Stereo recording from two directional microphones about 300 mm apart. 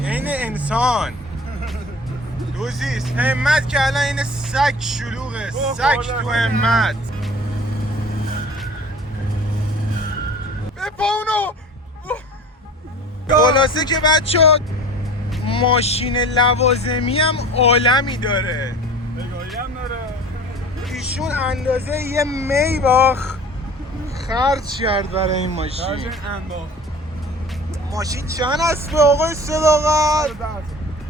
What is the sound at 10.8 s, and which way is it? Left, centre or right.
Speech, centre.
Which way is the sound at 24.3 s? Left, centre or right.
Centre.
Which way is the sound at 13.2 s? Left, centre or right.
Centre.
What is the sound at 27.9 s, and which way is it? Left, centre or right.
Speech, centre.